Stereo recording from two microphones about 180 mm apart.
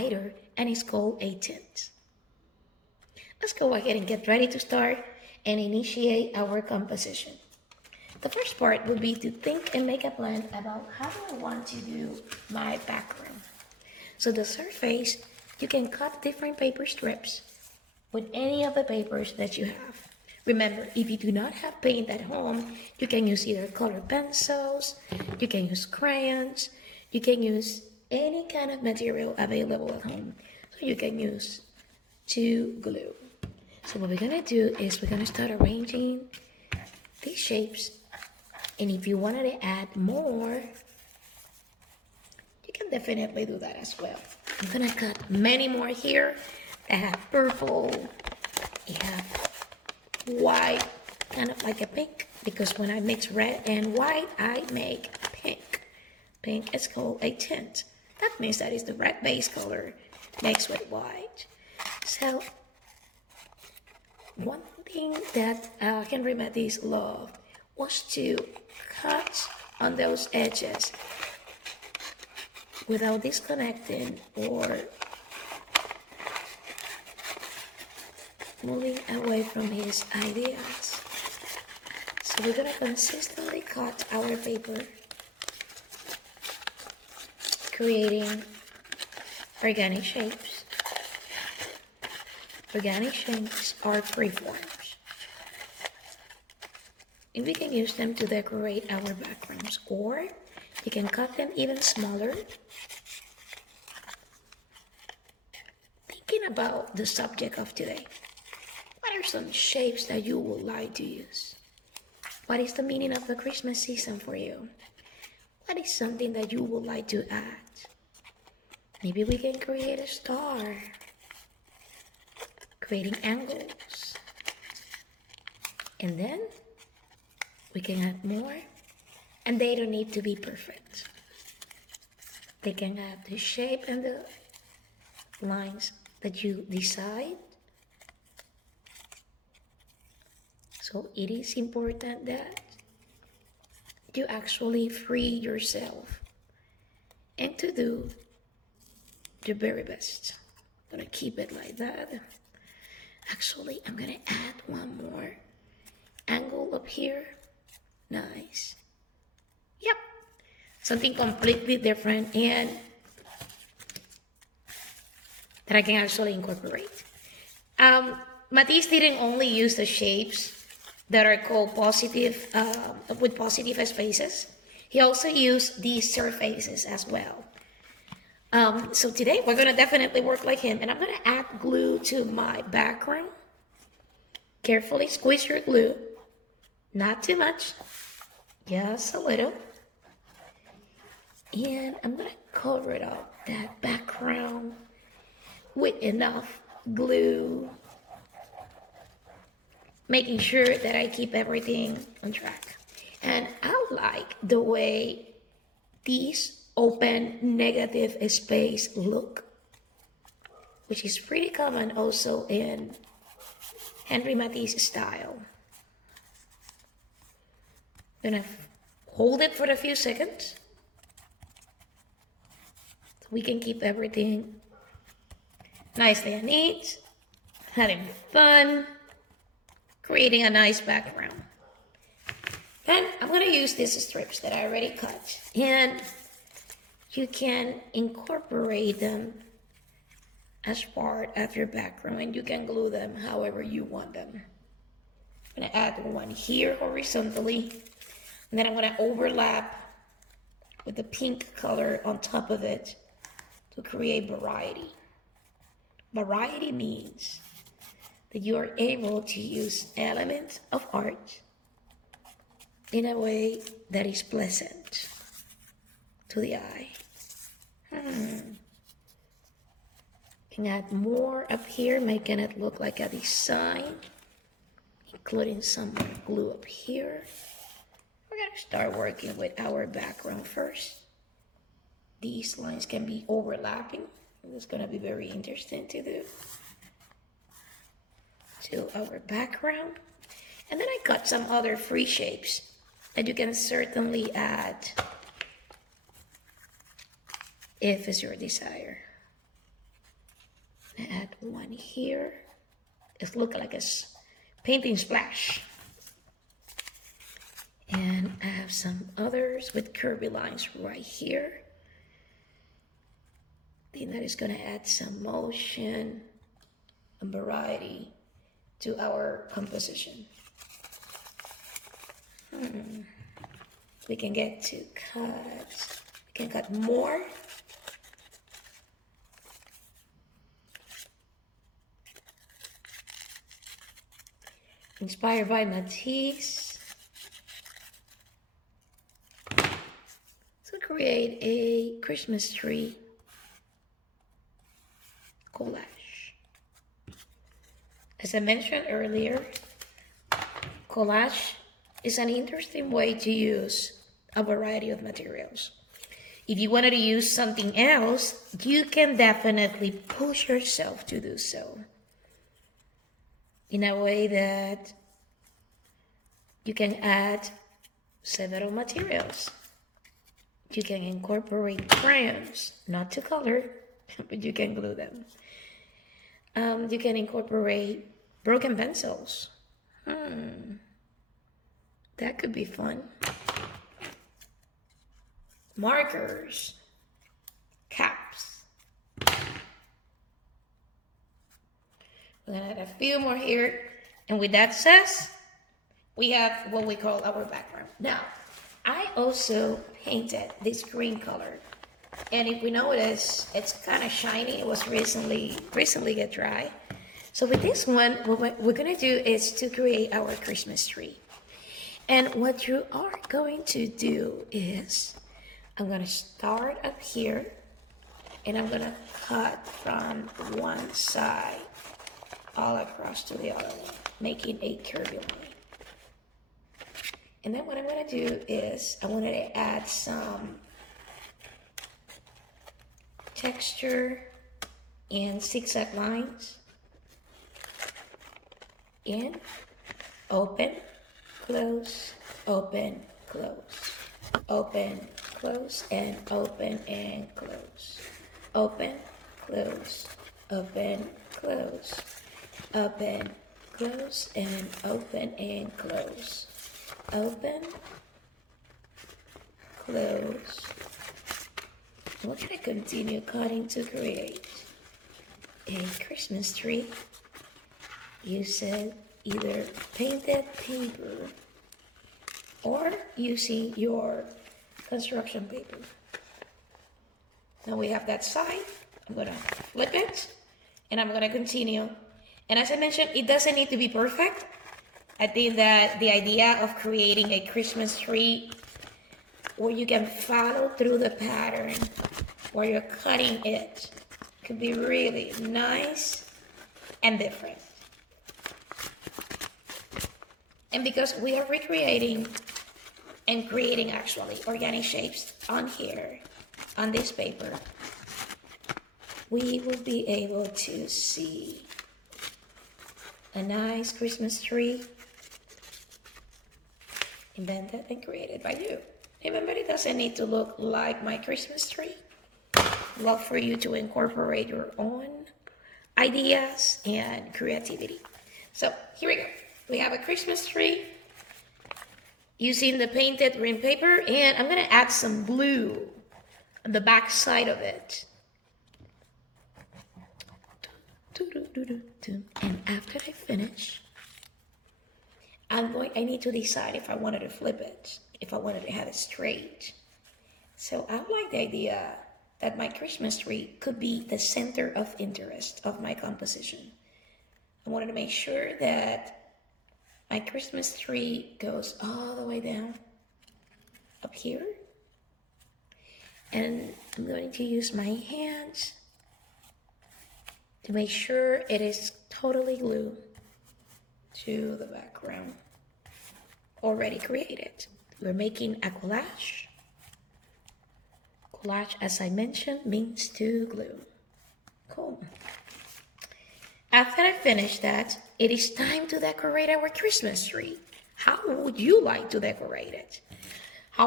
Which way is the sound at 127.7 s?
55° left (ahead or behind).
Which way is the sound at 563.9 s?
60° left (ahead or behind).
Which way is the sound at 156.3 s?
60° left (ahead or behind).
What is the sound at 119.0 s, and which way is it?
Speech, 55° left (ahead or behind).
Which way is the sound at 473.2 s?
55° left (ahead or behind).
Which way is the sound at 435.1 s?
55° left (ahead or behind).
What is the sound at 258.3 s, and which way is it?
Speech, 45° left (ahead or behind).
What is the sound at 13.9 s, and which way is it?
A woman's voice, 50° left (ahead or behind).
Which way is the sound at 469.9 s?
60° left (ahead or behind).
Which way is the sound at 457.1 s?
55° left (ahead or behind).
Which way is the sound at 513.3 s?
60° left (ahead or behind).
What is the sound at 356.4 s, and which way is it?
A woman's voice, 50° left (ahead or behind).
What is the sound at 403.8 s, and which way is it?
Speech, 55° left (ahead or behind).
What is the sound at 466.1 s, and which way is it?
Speech, 55° left (ahead or behind).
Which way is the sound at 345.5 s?
50° left (ahead or behind).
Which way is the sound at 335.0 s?
55° left (ahead or behind).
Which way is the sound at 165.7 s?
55° left (ahead or behind).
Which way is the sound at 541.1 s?
50° left (ahead or behind).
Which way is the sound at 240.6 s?
55° left (ahead or behind).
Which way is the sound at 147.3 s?
60° left (ahead or behind).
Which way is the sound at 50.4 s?
50° left (ahead or behind).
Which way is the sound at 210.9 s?
50° left (ahead or behind).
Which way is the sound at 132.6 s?
55° left (ahead or behind).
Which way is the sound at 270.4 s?
45° left (ahead or behind).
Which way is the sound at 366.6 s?
50° left (ahead or behind).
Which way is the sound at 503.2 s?
60° left (ahead or behind).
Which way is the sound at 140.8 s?
55° left (ahead or behind).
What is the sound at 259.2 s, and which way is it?
Speech, 50° left (ahead or behind).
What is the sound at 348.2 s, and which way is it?
Speech, 50° left (ahead or behind).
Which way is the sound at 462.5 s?
55° left (ahead or behind).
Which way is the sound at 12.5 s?
40° left (ahead or behind).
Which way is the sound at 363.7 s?
55° left (ahead or behind).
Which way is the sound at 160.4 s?
60° left (ahead or behind).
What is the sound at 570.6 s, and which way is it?
A woman's voice, 55° left (ahead or behind).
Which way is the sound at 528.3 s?
55° left (ahead or behind).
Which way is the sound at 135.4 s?
55° left (ahead or behind).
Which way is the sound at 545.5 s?
60° left (ahead or behind).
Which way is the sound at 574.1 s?
65° left (ahead or behind).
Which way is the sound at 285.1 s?
55° left (ahead or behind).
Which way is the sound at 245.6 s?
60° left (ahead or behind).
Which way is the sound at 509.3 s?
60° left (ahead or behind).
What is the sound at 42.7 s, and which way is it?
Speech, 50° left (ahead or behind).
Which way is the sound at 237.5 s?
55° left (ahead or behind).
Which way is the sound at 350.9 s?
60° left (ahead or behind).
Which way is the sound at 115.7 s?
55° left (ahead or behind).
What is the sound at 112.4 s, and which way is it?
Speech, 55° left (ahead or behind).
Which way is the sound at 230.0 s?
55° left (ahead or behind).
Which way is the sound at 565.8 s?
60° left (ahead or behind).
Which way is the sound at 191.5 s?
50° left (ahead or behind).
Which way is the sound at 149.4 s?
55° left (ahead or behind).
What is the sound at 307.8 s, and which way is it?
Speech, 50° left (ahead or behind).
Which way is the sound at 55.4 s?
55° left (ahead or behind).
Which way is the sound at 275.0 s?
55° left (ahead or behind).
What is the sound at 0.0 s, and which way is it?
A woman's voice, 55° left (ahead or behind).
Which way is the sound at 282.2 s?
50° left (ahead or behind).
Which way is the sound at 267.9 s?
50° left (ahead or behind).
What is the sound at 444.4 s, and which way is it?
Speech, 55° left (ahead or behind).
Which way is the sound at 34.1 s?
50° left (ahead or behind).